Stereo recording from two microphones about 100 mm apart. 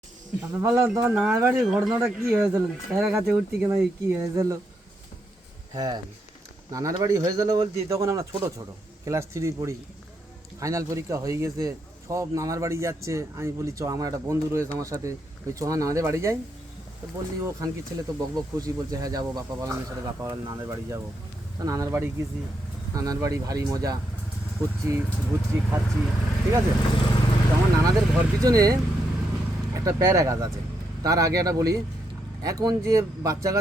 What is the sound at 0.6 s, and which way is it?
Speech, 30° right (ahead or behind).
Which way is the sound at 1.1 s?
20° right (ahead or behind).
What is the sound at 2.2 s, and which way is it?
Speech, 25° right (ahead or behind).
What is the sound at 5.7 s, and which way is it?
Speech, 40° right (ahead or behind).